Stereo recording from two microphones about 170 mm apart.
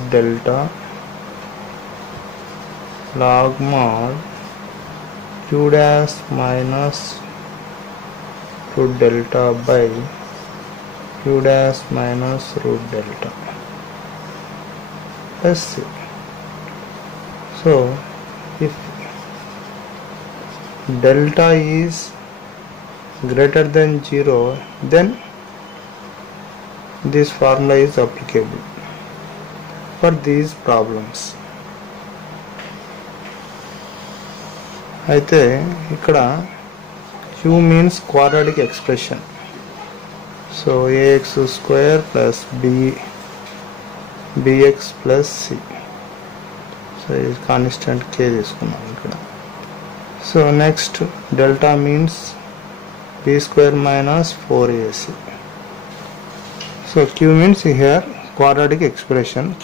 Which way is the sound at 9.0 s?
50° left (ahead or behind).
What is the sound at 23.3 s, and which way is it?
Speech, 60° left (ahead or behind).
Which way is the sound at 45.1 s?
60° left (ahead or behind).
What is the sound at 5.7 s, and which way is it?
Speech, 50° left (ahead or behind).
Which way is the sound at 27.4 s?
50° left (ahead or behind).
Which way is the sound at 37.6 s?
65° left (ahead or behind).